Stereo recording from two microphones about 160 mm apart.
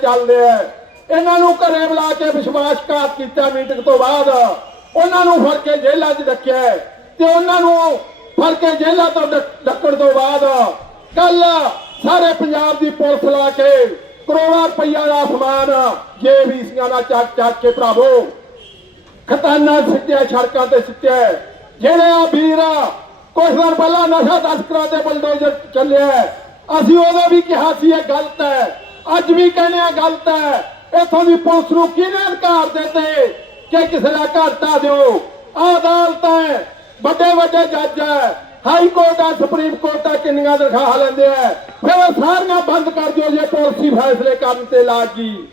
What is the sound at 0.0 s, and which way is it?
A man's voice, 30° right (ahead or behind).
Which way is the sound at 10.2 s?
30° right (ahead or behind).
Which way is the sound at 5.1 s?
35° right (ahead or behind).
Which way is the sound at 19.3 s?
30° right (ahead or behind).